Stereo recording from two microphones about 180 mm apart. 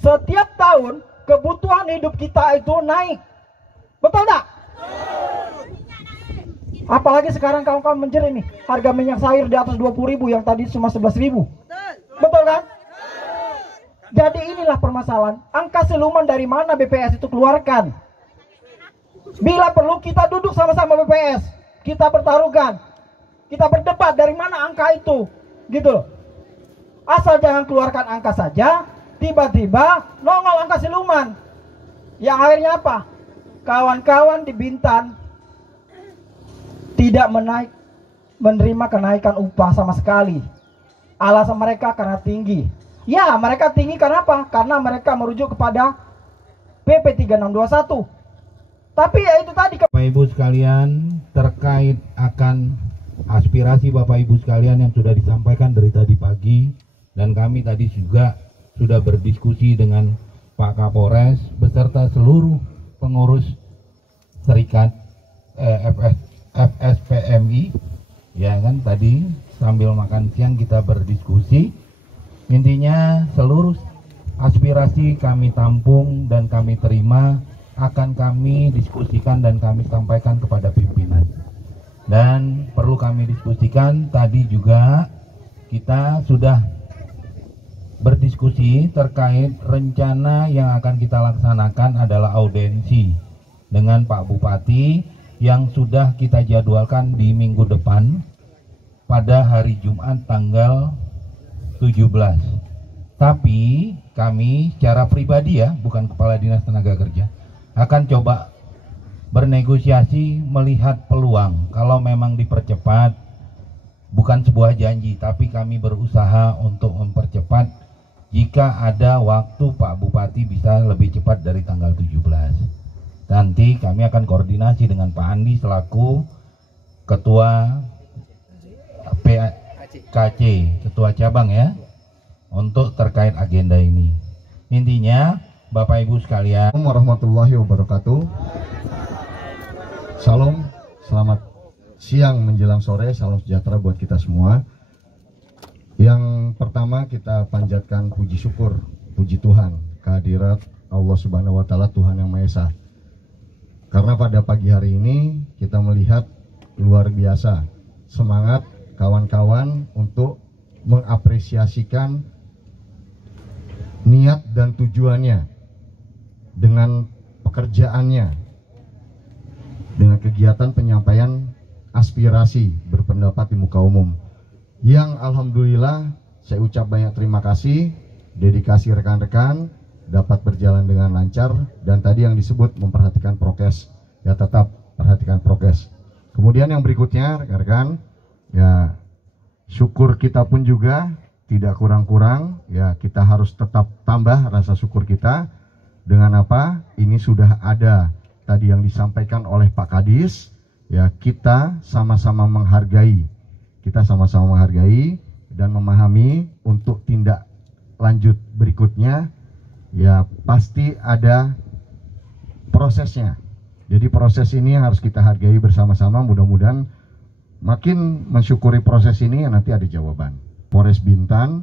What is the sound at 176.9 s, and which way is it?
A man's voice, 30° right (ahead or behind).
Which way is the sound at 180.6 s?
30° right (ahead or behind).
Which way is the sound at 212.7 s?
30° right (ahead or behind).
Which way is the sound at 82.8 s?
35° right (ahead or behind).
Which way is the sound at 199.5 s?
25° right (ahead or behind).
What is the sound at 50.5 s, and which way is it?
Speech, 60° right (ahead or behind).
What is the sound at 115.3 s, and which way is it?
A man's voice, 35° right (ahead or behind).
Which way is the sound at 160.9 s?
30° right (ahead or behind).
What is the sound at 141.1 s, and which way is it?
Speech, 30° right (ahead or behind).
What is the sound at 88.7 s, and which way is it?
A man's voice, 30° right (ahead or behind).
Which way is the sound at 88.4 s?
35° right (ahead or behind).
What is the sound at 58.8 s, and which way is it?
A man's voice, 40° right (ahead or behind).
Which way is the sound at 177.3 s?
30° right (ahead or behind).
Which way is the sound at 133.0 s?
40° right (ahead or behind).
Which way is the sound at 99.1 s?
35° right (ahead or behind).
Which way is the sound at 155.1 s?
30° right (ahead or behind).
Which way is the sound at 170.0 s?
35° right (ahead or behind).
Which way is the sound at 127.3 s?
35° right (ahead or behind).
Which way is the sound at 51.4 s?
40° right (ahead or behind).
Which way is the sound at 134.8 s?
35° right (ahead or behind).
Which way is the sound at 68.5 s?
30° right (ahead or behind).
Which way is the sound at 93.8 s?
35° right (ahead or behind).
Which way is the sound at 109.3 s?
35° right (ahead or behind).